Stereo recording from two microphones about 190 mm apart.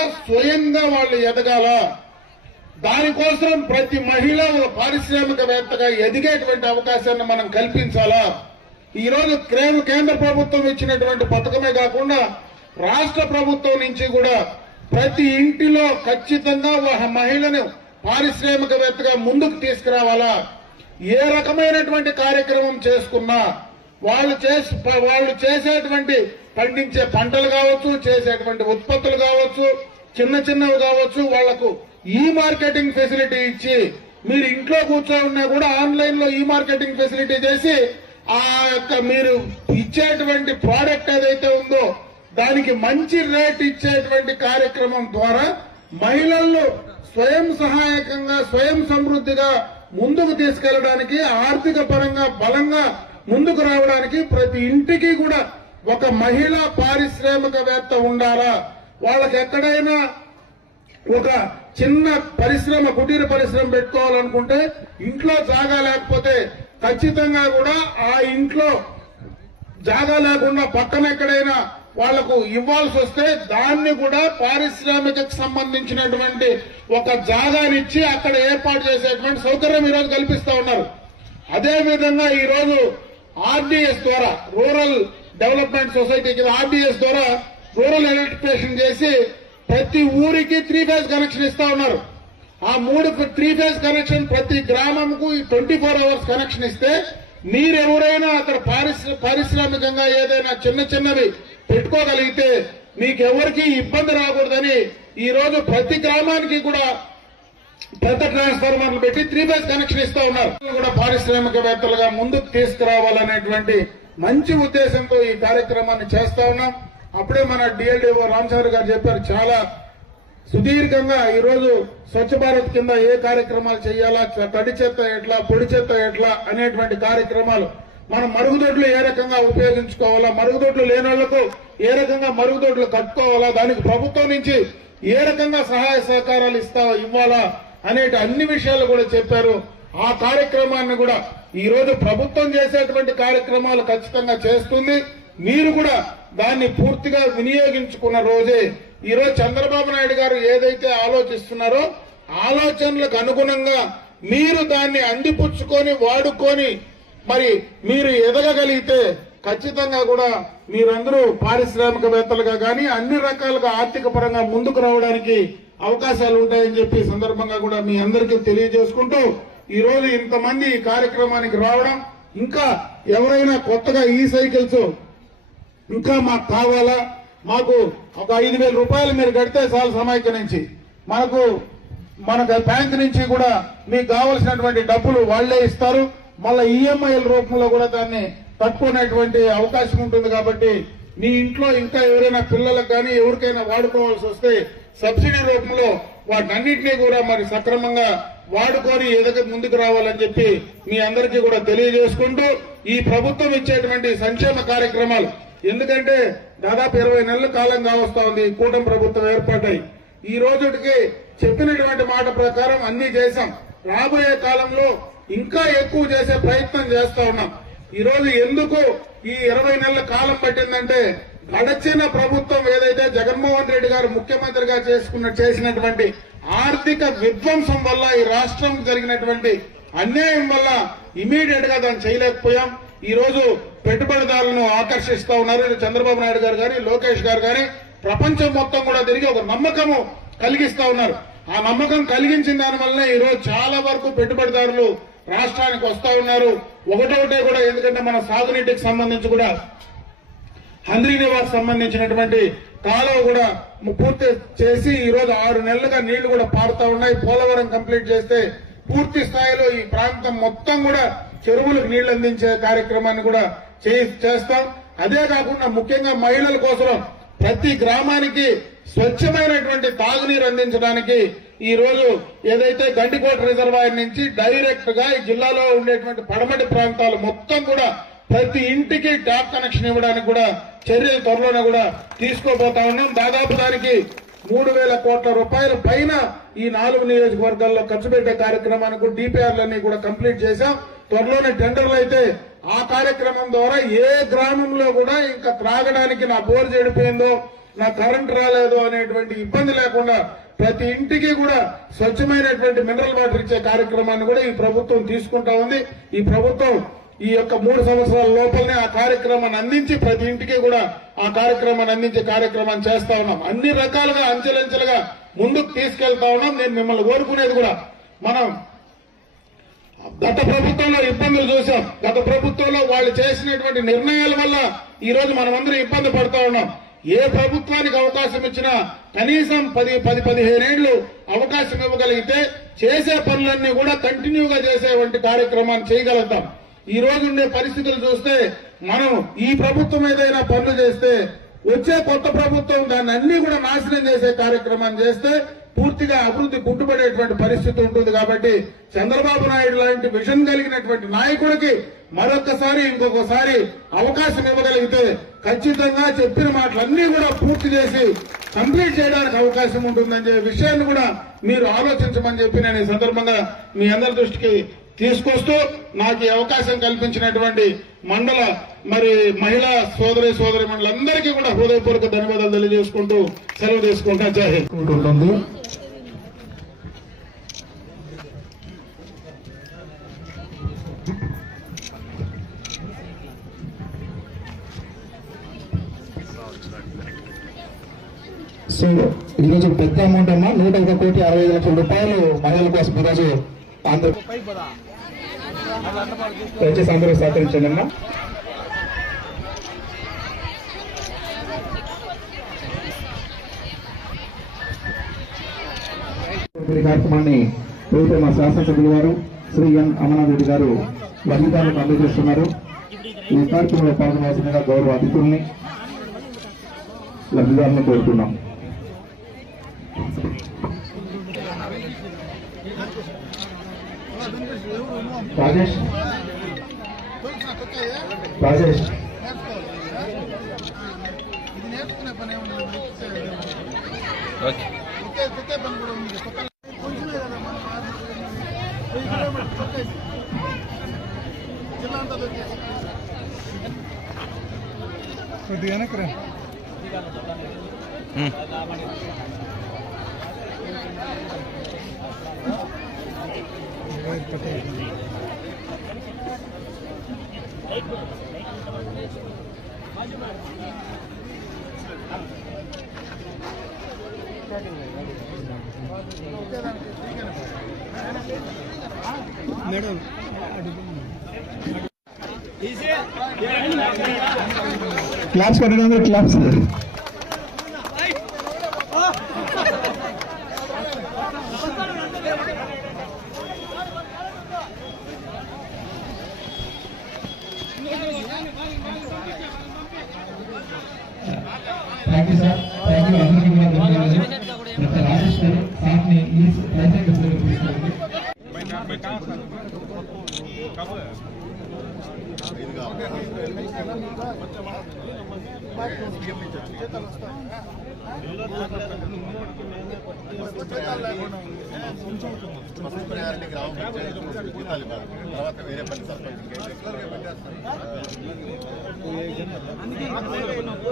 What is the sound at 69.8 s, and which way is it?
Speech, 65° right (ahead or behind).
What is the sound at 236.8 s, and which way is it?
A man's voice, 65° right (ahead or behind).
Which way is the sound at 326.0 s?
50° right (ahead or behind).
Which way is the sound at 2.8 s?
70° right (ahead or behind).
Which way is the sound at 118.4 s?
65° right (ahead or behind).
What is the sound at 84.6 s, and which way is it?
A man's voice, 65° right (ahead or behind).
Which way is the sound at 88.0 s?
55° right (ahead or behind).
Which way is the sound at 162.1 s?
Centre (ahead or behind).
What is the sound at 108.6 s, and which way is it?
A man's voice, 65° right (ahead or behind).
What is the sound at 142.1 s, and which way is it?
A man's voice, 65° right (ahead or behind).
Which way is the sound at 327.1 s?
70° right (ahead or behind).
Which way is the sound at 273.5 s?
45° right (ahead or behind).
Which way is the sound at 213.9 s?
60° right (ahead or behind).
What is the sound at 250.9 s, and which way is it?
A man's voice, 60° right (ahead or behind).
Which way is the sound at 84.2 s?
45° right (ahead or behind).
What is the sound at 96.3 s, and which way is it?
A man's voice, 55° right (ahead or behind).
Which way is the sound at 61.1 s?
65° right (ahead or behind).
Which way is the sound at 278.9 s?
70° right (ahead or behind).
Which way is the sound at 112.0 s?
55° right (ahead or behind).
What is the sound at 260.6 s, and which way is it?
A man's voice, 70° right (ahead or behind).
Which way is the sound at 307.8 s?
65° right (ahead or behind).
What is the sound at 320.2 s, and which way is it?
A man's voice, 65° right (ahead or behind).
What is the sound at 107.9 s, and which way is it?
A man's voice, 45° right (ahead or behind).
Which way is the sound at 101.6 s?
60° right (ahead or behind).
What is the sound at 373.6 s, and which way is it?
A man's voice, 55° right (ahead or behind).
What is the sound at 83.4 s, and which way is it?
A man's voice, 65° right (ahead or behind).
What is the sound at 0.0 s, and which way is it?
A man's voice, 65° right (ahead or behind).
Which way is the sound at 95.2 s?
65° right (ahead or behind).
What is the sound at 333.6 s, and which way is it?
A man's voice, 65° right (ahead or behind).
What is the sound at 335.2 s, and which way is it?
A man's voice, 50° right (ahead or behind).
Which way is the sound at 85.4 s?
45° right (ahead or behind).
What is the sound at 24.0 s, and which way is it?
A man's voice, 70° right (ahead or behind).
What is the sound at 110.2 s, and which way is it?
A man's voice, 45° right (ahead or behind).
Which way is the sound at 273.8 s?
65° right (ahead or behind).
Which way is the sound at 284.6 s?
65° right (ahead or behind).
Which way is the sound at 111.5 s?
70° right (ahead or behind).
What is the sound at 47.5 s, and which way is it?
Speech, 65° right (ahead or behind).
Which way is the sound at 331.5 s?
70° right (ahead or behind).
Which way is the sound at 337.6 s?
65° right (ahead or behind).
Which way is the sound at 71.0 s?
65° right (ahead or behind).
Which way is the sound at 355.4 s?
65° right (ahead or behind).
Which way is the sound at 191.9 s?
60° right (ahead or behind).